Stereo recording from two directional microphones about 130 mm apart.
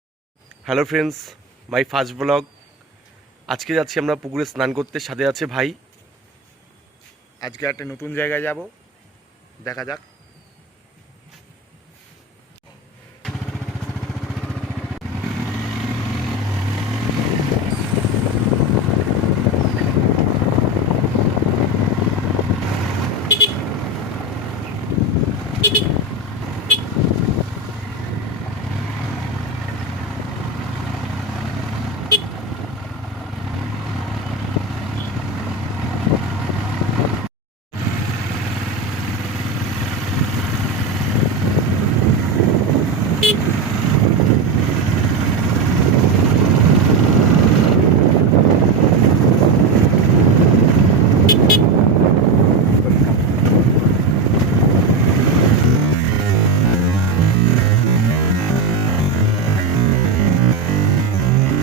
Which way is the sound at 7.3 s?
30° left (ahead or behind).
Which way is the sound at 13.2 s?
Centre (ahead or behind).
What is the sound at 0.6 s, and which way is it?
A man's voice, centre (ahead or behind).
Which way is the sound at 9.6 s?
30° left (ahead or behind).